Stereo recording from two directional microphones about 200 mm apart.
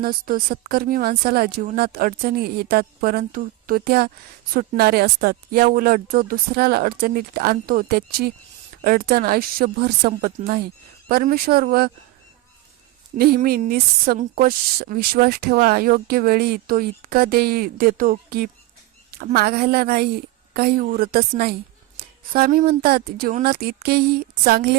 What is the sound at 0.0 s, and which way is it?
A woman's voice, 45° right (ahead or behind).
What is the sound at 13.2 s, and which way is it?
A woman's voice, 50° right (ahead or behind).